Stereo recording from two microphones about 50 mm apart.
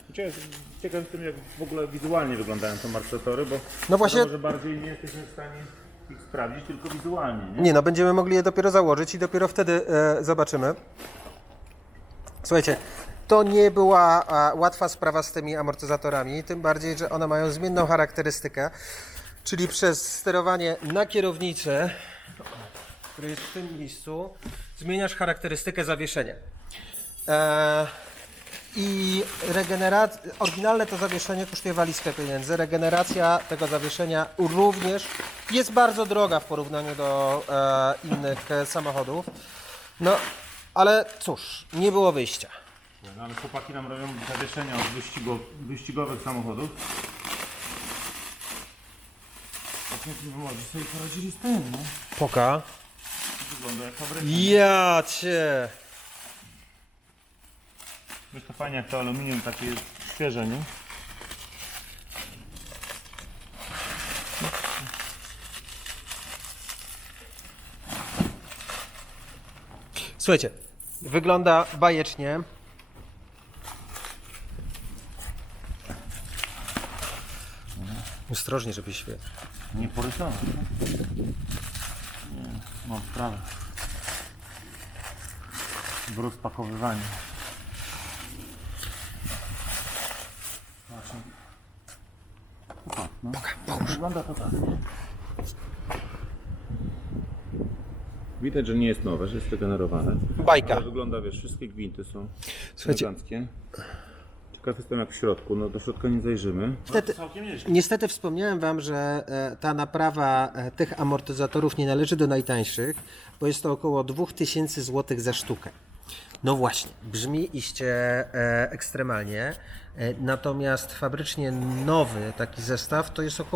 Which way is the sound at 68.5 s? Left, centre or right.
Centre.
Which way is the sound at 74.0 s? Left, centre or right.
Centre.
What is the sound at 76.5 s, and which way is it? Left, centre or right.
Horse, centre.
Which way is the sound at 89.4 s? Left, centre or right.
Left.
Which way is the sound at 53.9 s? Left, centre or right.
Centre.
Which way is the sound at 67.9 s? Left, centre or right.
Centre.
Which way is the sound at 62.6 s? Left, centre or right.
Centre.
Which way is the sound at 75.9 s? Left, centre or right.
Centre.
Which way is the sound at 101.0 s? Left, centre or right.
Right.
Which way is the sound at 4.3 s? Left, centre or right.
Right.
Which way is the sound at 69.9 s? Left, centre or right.
Centre.